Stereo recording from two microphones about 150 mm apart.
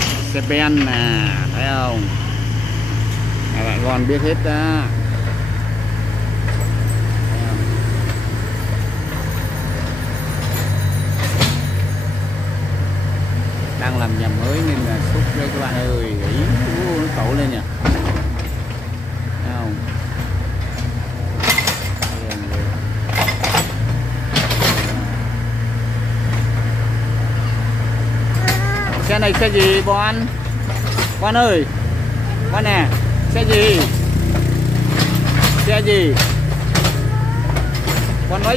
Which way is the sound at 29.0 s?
5° right (ahead or behind).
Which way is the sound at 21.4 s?
20° right (ahead or behind).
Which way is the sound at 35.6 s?
5° right (ahead or behind).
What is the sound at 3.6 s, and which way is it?
Speech, centre (ahead or behind).